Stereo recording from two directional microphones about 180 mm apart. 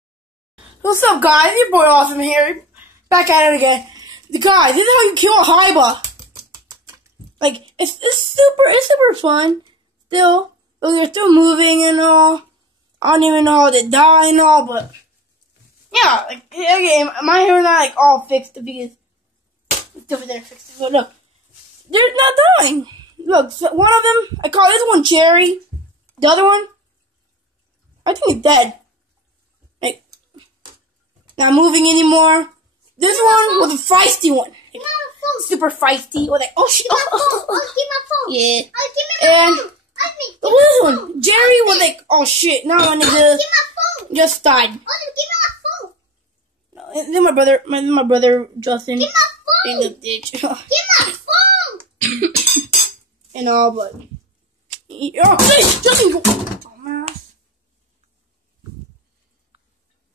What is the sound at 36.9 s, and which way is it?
A child's voice, 5° left (ahead or behind).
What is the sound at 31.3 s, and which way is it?
A woman's voice, 25° right (ahead or behind).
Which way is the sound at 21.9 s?
25° right (ahead or behind).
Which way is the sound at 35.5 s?
10° right (ahead or behind).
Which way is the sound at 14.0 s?
35° right (ahead or behind).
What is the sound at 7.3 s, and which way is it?
Female singing, 25° right (ahead or behind).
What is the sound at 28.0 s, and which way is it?
A woman's voice, 25° right (ahead or behind).